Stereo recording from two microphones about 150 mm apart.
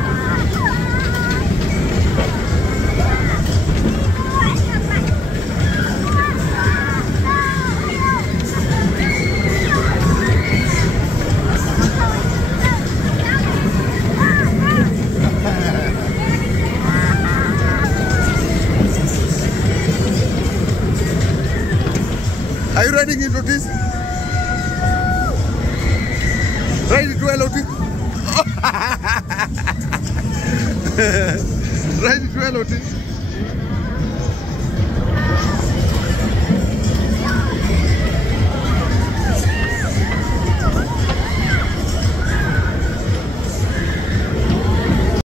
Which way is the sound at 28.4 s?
5° right (ahead or behind).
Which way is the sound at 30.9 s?
25° right (ahead or behind).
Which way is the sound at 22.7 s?
30° right (ahead or behind).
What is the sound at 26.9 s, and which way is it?
Speech, 15° right (ahead or behind).